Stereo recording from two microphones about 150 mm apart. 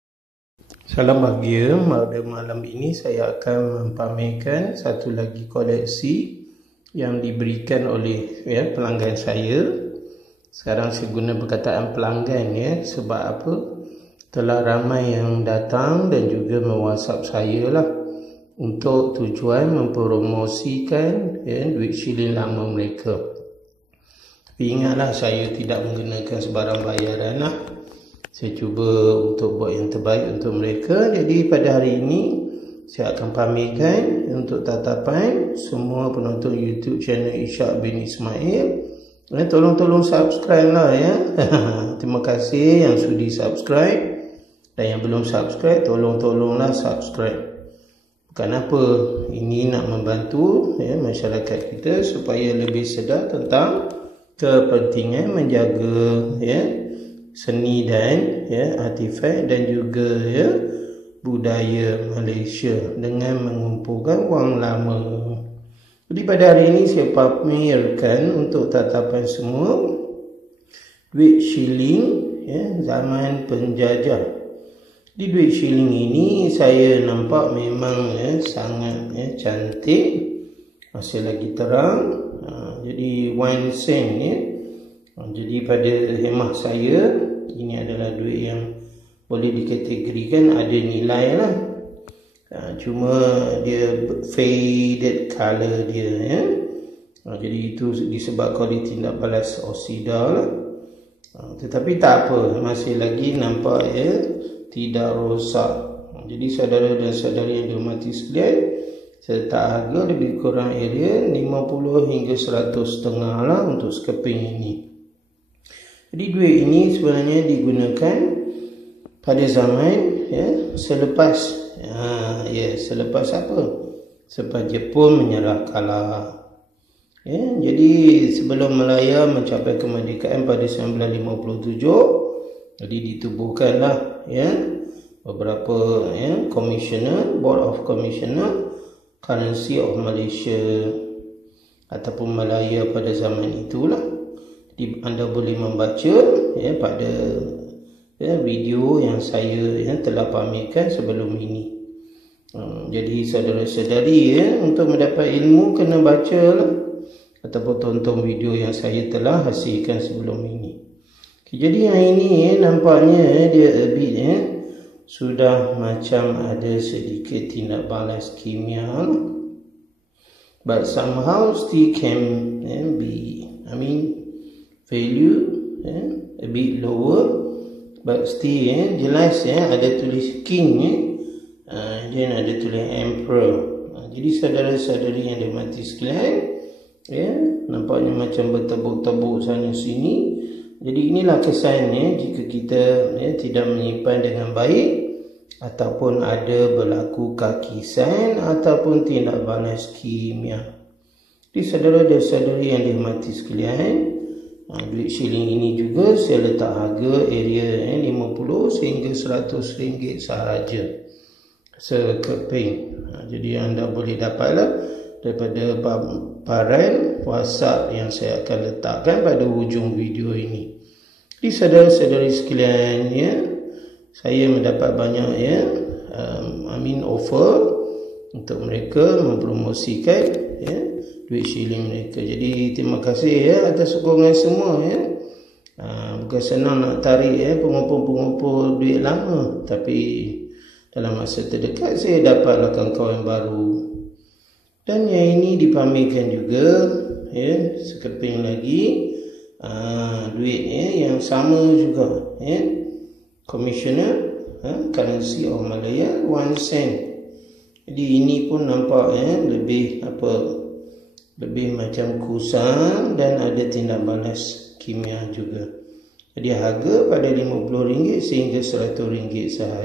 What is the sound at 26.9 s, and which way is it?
Speech, 25° right (ahead or behind).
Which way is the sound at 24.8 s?
15° right (ahead or behind).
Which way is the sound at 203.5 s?
20° right (ahead or behind).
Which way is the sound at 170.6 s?
20° right (ahead or behind).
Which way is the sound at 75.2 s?
20° right (ahead or behind).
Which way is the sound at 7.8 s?
15° right (ahead or behind).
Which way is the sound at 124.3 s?
15° right (ahead or behind).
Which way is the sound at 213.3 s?
20° right (ahead or behind).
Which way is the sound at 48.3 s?
15° right (ahead or behind).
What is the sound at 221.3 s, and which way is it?
Speech, 20° right (ahead or behind).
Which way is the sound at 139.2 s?
20° right (ahead or behind).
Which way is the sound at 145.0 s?
20° right (ahead or behind).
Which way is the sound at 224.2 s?
20° right (ahead or behind).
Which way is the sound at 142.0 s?
25° right (ahead or behind).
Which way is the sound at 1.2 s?
15° right (ahead or behind).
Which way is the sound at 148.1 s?
20° right (ahead or behind).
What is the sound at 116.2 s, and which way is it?
A man's voice, 25° right (ahead or behind).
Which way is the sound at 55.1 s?
15° right (ahead or behind).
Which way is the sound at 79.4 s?
25° right (ahead or behind).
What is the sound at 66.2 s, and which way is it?
Speech, 20° right (ahead or behind).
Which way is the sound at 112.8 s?
15° right (ahead or behind).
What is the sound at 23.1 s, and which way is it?
Speech, 15° right (ahead or behind).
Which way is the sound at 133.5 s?
25° right (ahead or behind).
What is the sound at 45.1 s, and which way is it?
A man's voice, 15° right (ahead or behind).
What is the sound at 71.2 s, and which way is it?
Speech, 20° right (ahead or behind).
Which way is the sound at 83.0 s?
25° right (ahead or behind).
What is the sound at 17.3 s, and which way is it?
Speech, 20° right (ahead or behind).